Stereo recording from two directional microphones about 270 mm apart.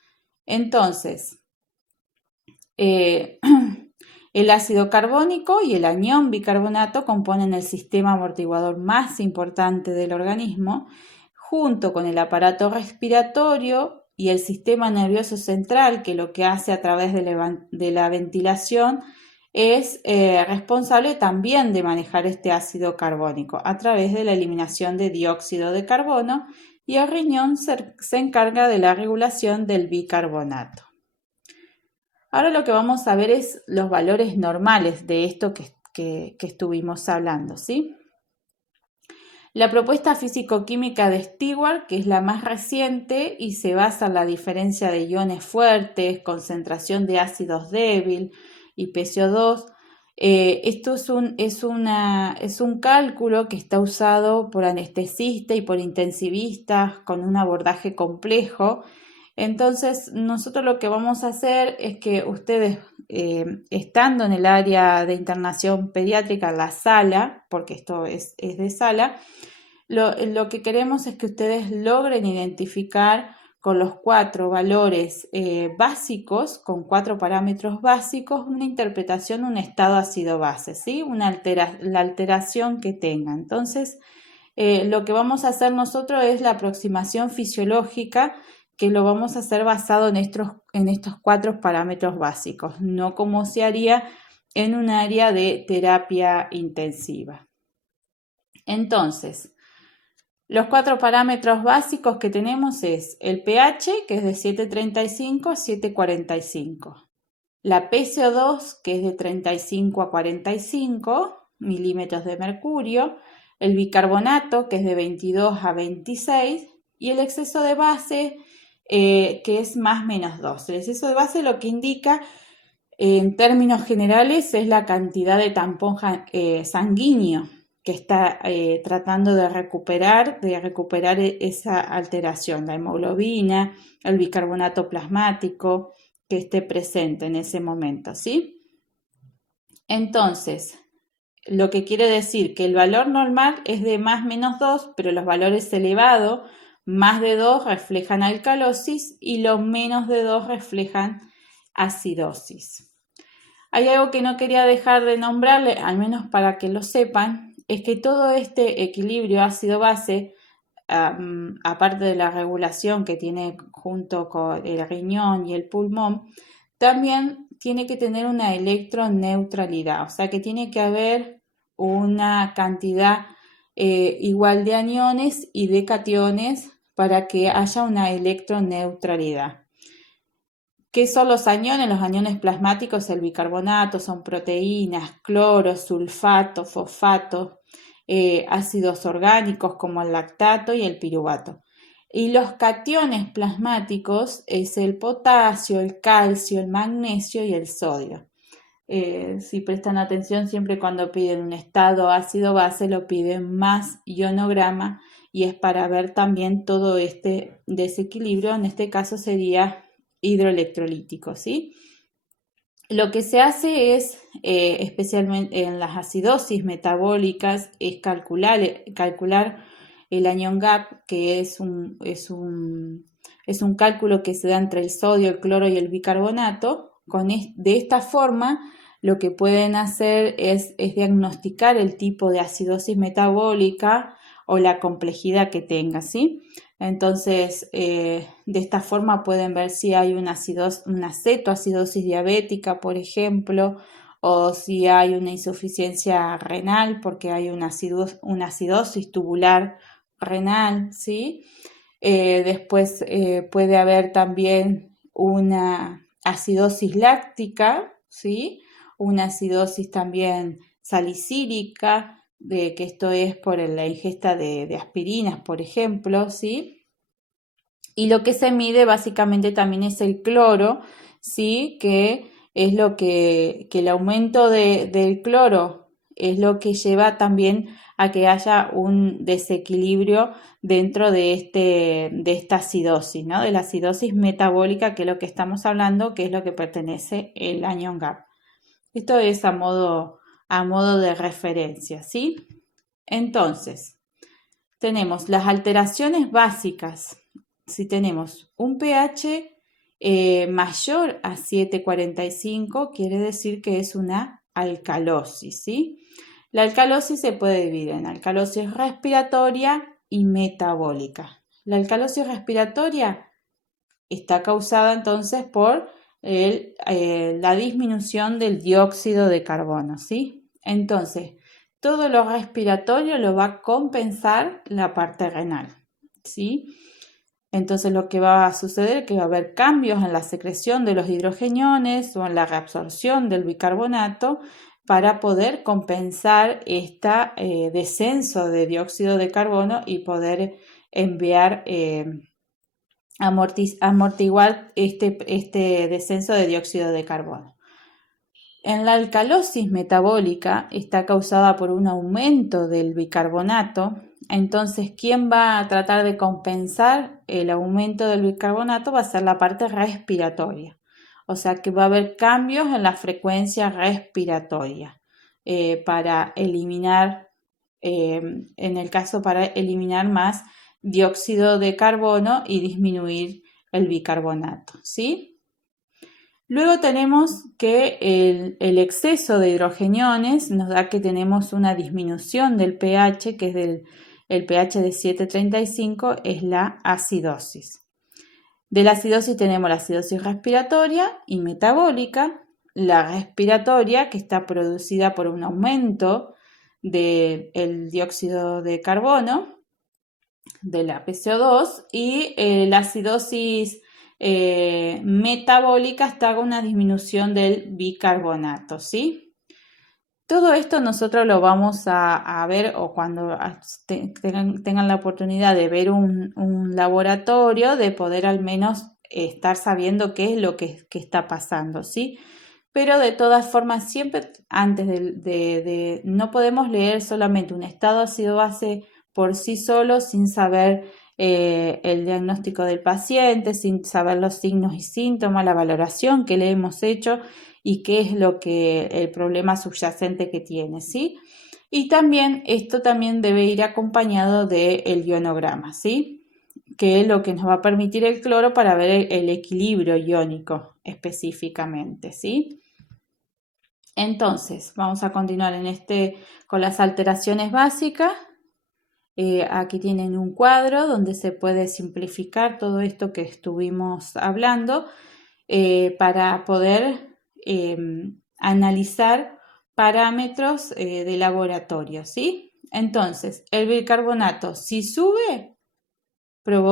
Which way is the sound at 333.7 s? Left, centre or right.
Left.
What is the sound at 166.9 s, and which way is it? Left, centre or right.
A woman's voice, left.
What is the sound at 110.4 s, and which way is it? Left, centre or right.
A woman's voice, left.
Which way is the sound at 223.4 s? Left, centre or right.
Left.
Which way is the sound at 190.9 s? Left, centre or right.
Left.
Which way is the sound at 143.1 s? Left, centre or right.
Left.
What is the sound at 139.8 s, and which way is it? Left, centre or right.
A woman's voice, left.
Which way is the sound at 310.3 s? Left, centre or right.
Left.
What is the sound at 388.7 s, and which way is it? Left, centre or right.
Speech, centre.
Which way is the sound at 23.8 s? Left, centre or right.
Left.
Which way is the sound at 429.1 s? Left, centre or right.
Centre.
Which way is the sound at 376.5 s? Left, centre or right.
Left.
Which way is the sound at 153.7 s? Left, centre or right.
Centre.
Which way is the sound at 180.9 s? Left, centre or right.
Left.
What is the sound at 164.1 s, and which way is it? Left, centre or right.
A woman's voice, left.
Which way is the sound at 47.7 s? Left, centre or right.
Left.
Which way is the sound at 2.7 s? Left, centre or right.
Left.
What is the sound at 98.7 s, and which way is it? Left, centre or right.
A woman's voice, centre.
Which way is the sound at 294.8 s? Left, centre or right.
Left.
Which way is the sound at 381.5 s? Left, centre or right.
Centre.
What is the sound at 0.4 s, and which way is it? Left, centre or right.
A woman's voice, left.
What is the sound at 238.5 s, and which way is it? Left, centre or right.
Speech, left.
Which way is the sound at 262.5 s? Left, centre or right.
Left.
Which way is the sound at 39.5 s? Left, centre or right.
Left.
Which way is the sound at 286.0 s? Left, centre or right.
Left.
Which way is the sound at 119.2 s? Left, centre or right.
Left.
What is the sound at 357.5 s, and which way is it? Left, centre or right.
Speech, centre.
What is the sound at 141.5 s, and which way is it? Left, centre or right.
A woman's voice, left.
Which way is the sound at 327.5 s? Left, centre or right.
Left.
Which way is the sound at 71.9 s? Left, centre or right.
Left.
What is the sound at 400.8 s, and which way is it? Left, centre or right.
Speech, left.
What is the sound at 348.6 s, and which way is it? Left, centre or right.
Speech, left.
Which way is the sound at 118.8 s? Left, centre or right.
Left.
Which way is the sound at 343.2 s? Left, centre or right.
Centre.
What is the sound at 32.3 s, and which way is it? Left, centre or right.
Speech, left.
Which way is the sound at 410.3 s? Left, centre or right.
Left.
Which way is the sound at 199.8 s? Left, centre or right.
Left.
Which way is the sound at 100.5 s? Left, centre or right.
Centre.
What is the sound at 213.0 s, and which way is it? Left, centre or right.
A woman's voice, left.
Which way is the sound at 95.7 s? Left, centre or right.
Left.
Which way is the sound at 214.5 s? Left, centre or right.
Left.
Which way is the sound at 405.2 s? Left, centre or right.
Left.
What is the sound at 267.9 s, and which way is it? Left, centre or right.
Speech, centre.